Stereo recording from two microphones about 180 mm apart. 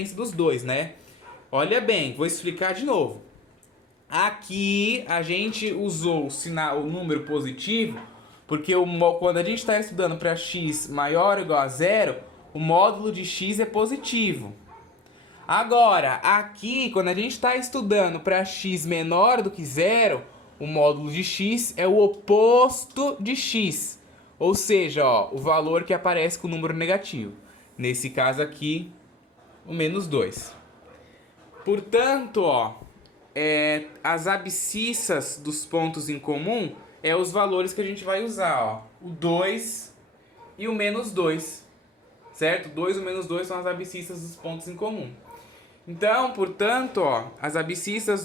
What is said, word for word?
dos dois, né? Olha bem, vou explicar de novo. Aqui a gente usou o, sinal, o número positivo, porque o, quando a gente está estudando para x maior ou igual a zero, o módulo de x é positivo. Agora, aqui, quando a gente está estudando para x menor do que zero, o módulo de x é o oposto de x. Ou seja, ó, o valor que aparece com o número negativo. Nesse caso aqui, o menos dois. Portanto, ó, é, as abscissas dos pontos em comum é os valores que a gente vai usar, ó. O dois e o menos dois. Certo? dois e o menos dois são as abscissas dos pontos em comum. Então, portanto, ó, as abscissas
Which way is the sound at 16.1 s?
35° left (ahead or behind).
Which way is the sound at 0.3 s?
35° left (ahead or behind).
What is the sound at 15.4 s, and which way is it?
Speech, 25° left (ahead or behind).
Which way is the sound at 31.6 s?
50° left (ahead or behind).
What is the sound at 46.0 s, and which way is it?
Speech, 15° left (ahead or behind).